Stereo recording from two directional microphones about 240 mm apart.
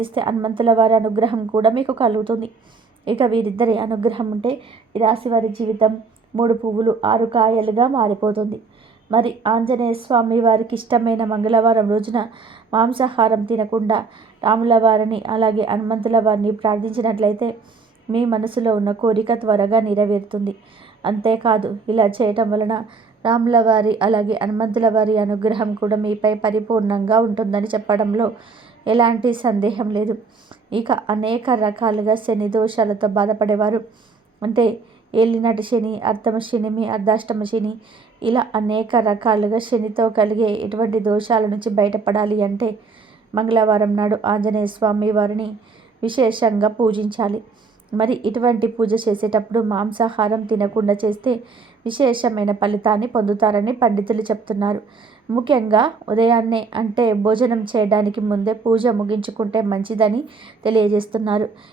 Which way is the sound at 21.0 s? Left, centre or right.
Right.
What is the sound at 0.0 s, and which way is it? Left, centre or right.
A woman's voice, right.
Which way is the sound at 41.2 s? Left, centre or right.
Right.